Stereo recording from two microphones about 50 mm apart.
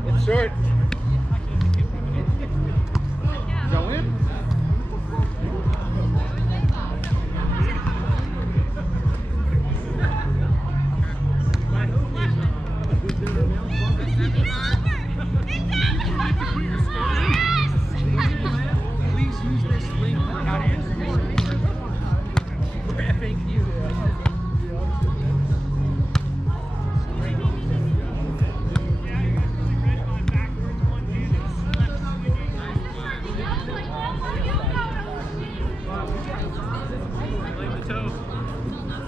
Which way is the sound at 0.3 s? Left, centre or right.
Left.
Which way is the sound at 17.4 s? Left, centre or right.
Centre.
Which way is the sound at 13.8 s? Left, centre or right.
Centre.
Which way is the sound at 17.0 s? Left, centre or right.
Centre.